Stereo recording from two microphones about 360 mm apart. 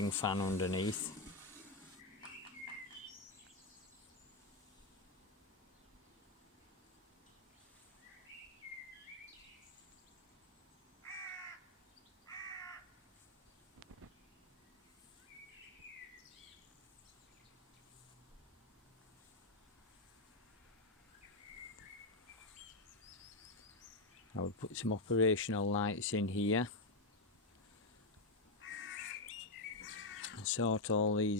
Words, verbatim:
fan underneath. I would put some operational lights in here and sort all these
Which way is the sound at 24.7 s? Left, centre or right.
Left.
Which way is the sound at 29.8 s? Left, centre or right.
Left.